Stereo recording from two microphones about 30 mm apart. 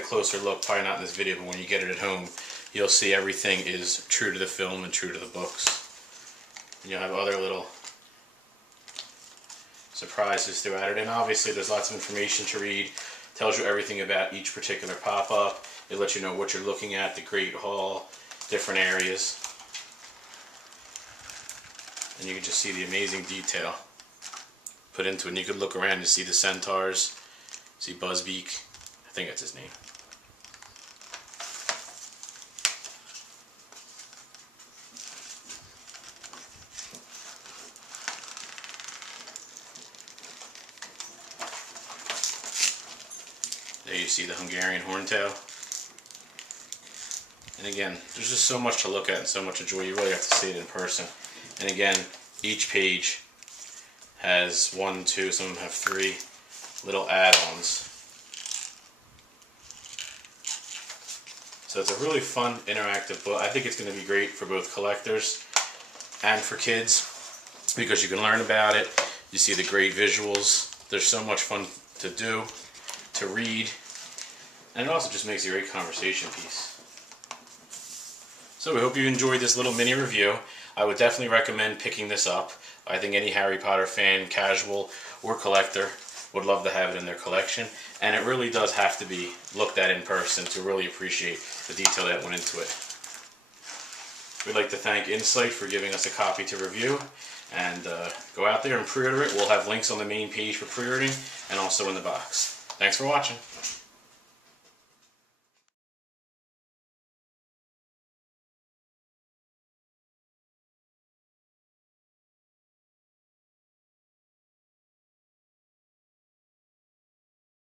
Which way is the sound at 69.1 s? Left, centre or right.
Centre.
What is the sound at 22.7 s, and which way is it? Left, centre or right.
Speech, centre.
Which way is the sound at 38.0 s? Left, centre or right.
Centre.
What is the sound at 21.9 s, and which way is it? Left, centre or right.
Bird, centre.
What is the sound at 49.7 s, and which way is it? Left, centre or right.
Speech, centre.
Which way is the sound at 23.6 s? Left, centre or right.
Centre.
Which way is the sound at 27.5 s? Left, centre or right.
Centre.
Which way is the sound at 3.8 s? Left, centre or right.
Centre.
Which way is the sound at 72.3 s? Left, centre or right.
Centre.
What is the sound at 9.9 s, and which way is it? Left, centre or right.
Speech, centre.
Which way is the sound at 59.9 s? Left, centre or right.
Centre.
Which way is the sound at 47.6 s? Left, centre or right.
Centre.